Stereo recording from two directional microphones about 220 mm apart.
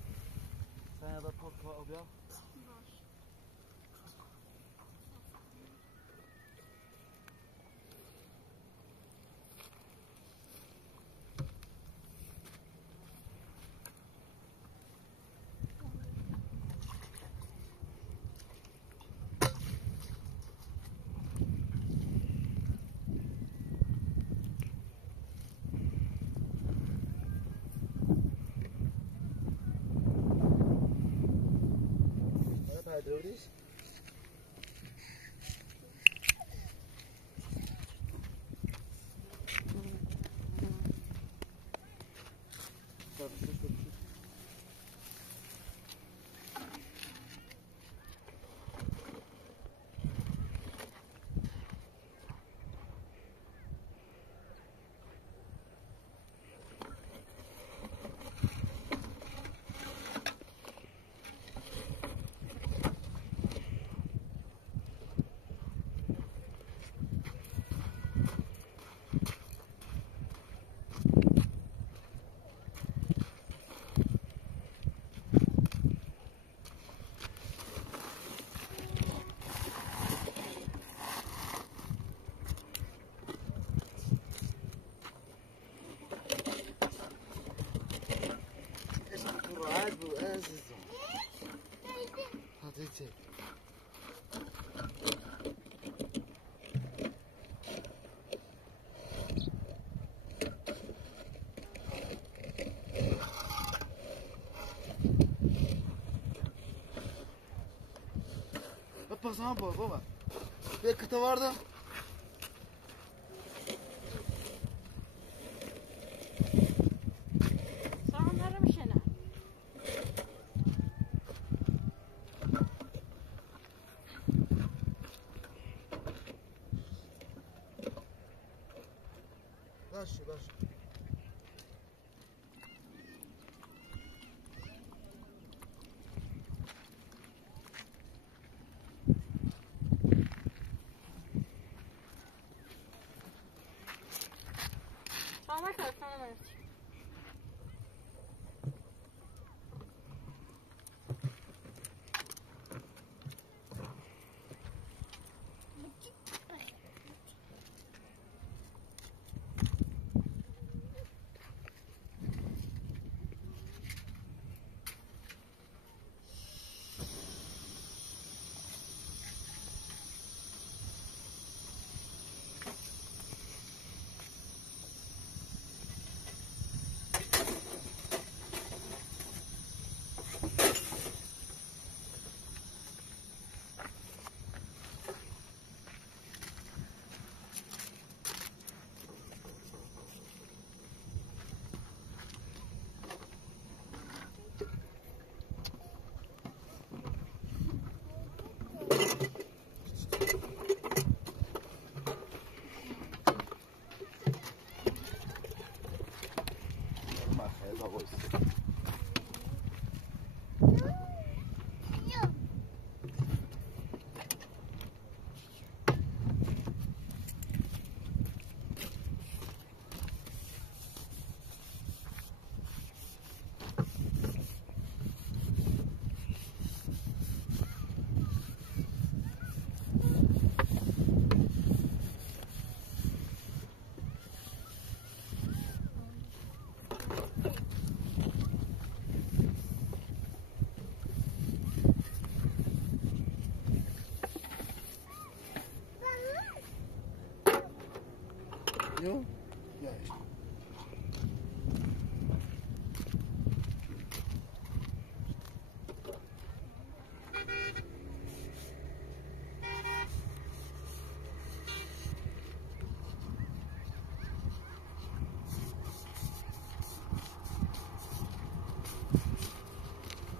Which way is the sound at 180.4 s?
5° left (ahead or behind).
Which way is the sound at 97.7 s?
35° left (ahead or behind).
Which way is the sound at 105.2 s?
30° left (ahead or behind).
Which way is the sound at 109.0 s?
5° right (ahead or behind).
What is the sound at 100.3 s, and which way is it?
Vehicle, 40° left (ahead or behind).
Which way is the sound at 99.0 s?
35° left (ahead or behind).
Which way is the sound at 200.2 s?
10° right (ahead or behind).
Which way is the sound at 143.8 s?
5° right (ahead or behind).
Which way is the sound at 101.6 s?
40° left (ahead or behind).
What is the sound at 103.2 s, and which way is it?
Dog, 15° right (ahead or behind).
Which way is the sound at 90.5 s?
15° right (ahead or behind).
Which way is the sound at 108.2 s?
15° left (ahead or behind).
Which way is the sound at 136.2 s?
5° right (ahead or behind).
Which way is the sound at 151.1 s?
15° right (ahead or behind).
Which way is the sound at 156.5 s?
25° right (ahead or behind).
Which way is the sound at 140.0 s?
5° right (ahead or behind).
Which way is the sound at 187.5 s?
Centre (ahead or behind).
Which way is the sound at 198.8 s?
10° right (ahead or behind).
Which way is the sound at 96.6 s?
30° left (ahead or behind).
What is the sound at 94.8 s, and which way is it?
Patter, 20° left (ahead or behind).